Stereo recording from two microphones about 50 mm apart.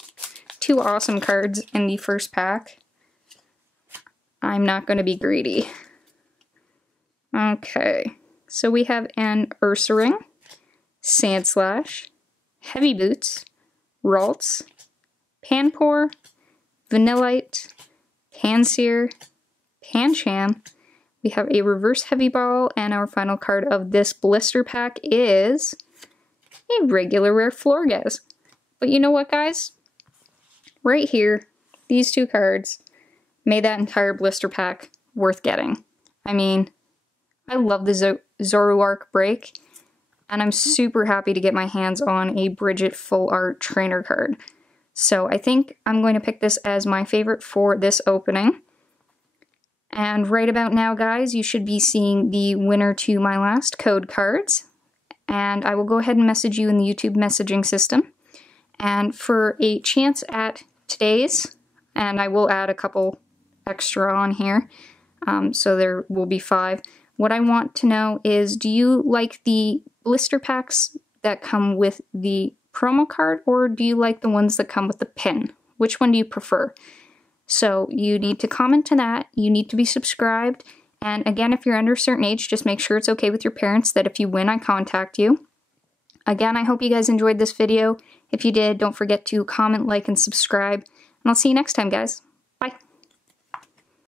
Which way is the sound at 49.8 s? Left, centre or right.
Centre.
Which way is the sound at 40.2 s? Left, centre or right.
Centre.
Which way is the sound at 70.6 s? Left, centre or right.
Centre.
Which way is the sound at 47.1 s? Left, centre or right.
Centre.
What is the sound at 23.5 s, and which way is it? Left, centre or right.
Speech, left.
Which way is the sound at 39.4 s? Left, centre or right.
Centre.